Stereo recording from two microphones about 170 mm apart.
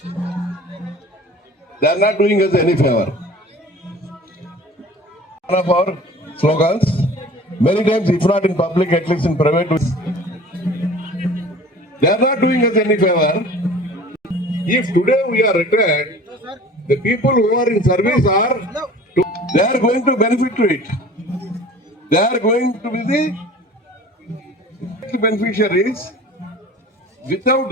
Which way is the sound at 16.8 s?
55° left (ahead or behind).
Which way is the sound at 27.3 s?
60° left (ahead or behind).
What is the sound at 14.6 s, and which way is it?
A man's voice, 55° left (ahead or behind).